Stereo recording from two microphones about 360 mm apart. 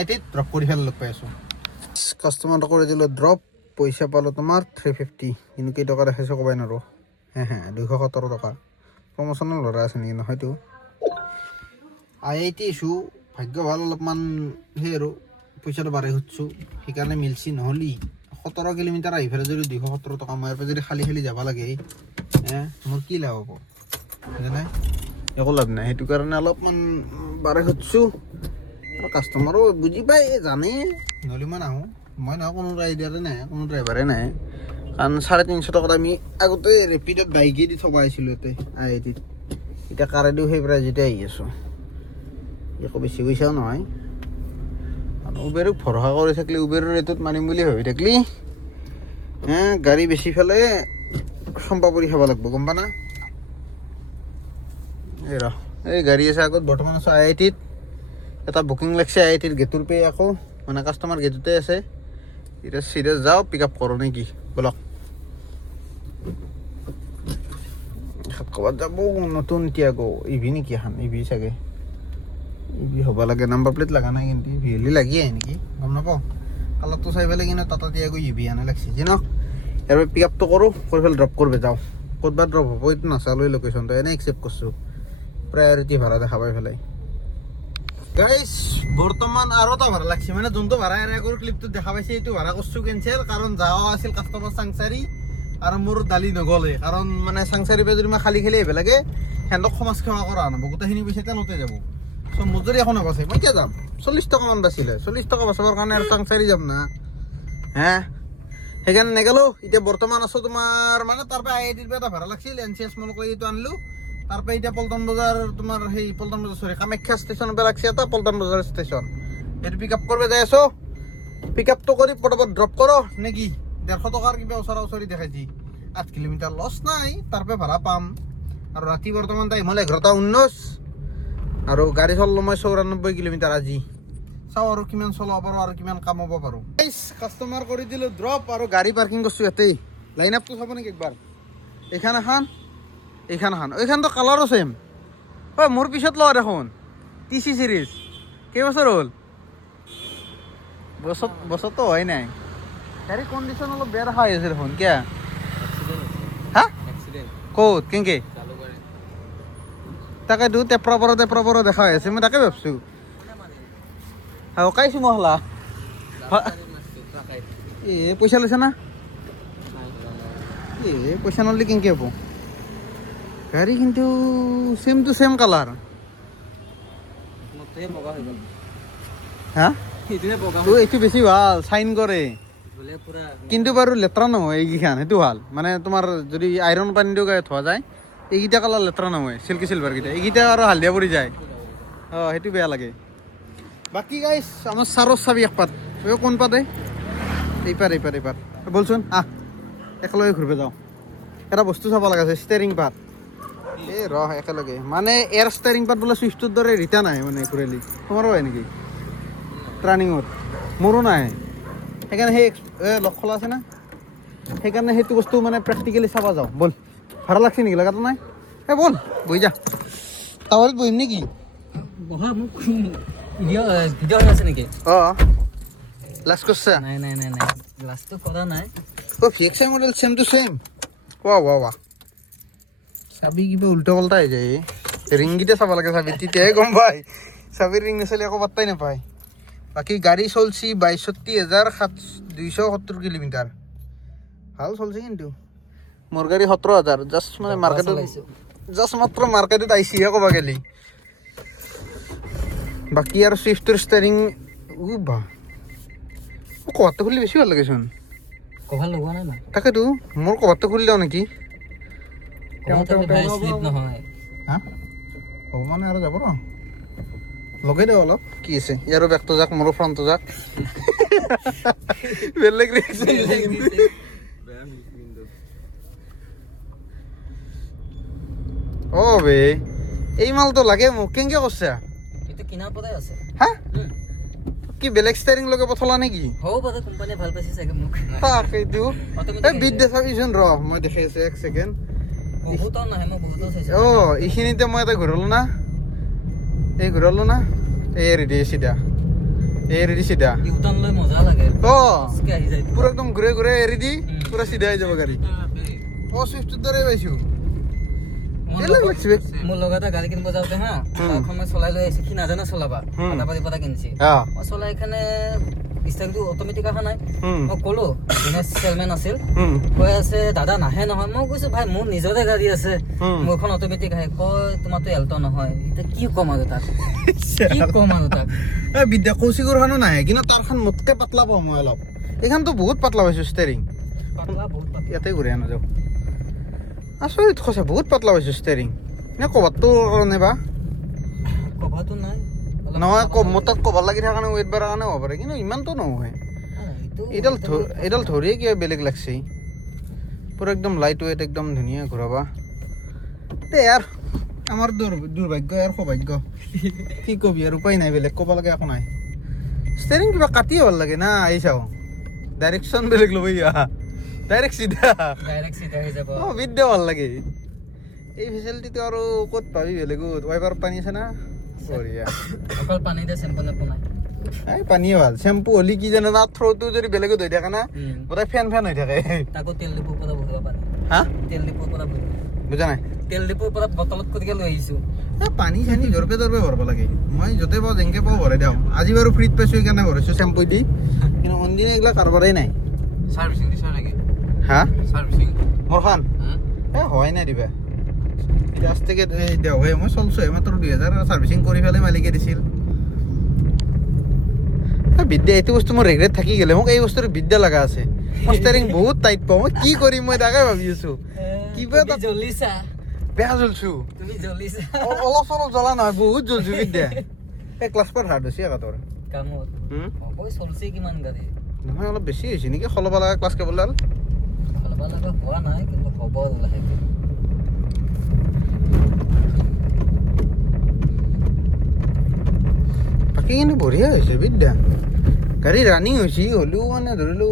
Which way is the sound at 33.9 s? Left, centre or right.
Centre.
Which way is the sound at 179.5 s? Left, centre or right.
Centre.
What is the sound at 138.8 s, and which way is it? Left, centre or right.
Speech, centre.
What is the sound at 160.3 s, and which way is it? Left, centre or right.
Speech, centre.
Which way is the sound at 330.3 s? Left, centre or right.
Centre.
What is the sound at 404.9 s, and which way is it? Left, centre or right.
Speech, centre.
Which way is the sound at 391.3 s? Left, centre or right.
Centre.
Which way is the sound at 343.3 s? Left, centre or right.
Centre.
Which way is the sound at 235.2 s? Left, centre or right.
Centre.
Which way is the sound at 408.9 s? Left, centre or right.
Centre.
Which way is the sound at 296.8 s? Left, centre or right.
Centre.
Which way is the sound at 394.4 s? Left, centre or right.
Centre.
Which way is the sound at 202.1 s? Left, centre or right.
Centre.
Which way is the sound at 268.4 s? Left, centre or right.
Centre.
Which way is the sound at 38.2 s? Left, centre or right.
Left.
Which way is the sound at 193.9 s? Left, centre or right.
Centre.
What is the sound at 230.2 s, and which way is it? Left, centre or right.
Speech, centre.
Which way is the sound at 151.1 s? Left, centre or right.
Centre.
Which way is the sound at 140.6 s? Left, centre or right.
Centre.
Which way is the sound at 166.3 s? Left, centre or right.
Centre.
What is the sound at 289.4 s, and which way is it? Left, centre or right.
Speech, centre.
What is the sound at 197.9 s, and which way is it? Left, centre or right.
Speech, centre.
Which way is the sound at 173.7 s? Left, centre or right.
Centre.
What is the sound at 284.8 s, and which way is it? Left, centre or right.
Speech, centre.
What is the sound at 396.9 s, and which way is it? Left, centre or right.
Speech, right.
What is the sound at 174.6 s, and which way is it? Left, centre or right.
Speech, left.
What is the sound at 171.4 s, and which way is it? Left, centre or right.
Speech, centre.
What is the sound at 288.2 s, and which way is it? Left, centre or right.
Speech, centre.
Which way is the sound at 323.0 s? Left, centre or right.
Centre.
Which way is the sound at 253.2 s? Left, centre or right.
Centre.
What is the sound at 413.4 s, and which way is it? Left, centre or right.
Speech, centre.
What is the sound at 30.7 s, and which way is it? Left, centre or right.
Speech, centre.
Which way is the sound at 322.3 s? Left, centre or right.
Centre.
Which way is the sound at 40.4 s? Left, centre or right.
Left.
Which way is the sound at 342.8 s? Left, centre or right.
Centre.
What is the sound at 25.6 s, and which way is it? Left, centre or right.
Speech, centre.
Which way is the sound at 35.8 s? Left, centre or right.
Centre.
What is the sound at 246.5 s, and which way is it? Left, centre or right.
Speech, centre.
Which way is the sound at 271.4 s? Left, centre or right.
Centre.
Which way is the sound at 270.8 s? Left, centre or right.
Centre.